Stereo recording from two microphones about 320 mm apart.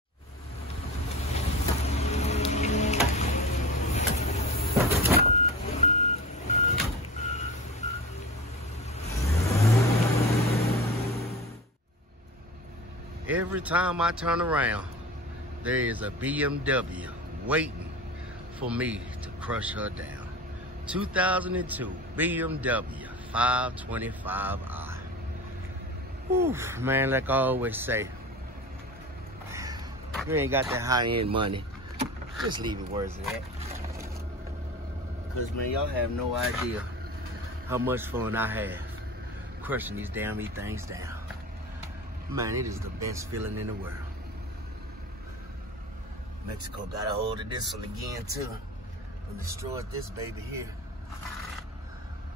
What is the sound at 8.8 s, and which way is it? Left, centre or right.
Vehicle, centre.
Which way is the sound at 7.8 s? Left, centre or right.
Left.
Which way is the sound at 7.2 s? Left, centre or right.
Left.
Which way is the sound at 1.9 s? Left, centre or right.
Centre.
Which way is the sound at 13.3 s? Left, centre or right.
Centre.